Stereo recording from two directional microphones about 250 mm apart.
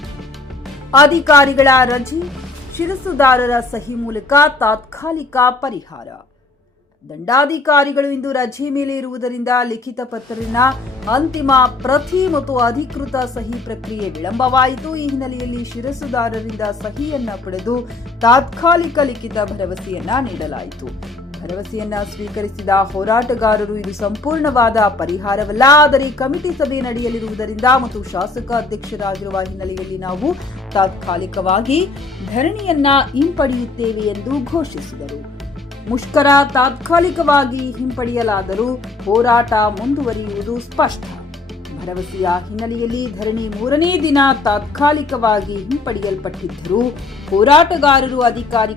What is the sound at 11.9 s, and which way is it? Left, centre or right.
Speech, centre.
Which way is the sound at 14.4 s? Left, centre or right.
Centre.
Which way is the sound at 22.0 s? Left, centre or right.
Centre.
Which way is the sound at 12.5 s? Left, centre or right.
Centre.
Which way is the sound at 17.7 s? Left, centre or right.
Centre.